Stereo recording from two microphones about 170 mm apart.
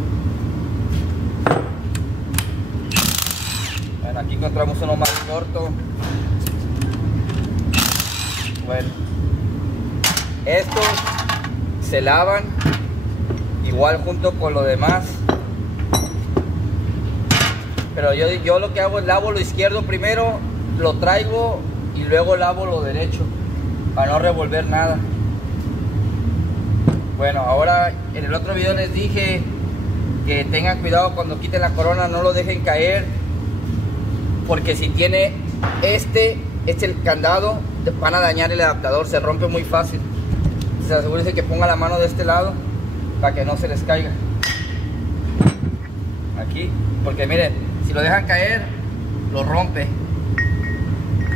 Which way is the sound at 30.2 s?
10° left (ahead or behind).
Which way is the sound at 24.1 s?
15° left (ahead or behind).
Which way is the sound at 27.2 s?
15° left (ahead or behind).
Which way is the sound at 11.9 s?
20° left (ahead or behind).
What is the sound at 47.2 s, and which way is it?
Speech, 10° left (ahead or behind).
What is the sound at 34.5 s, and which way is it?
Speech, 15° left (ahead or behind).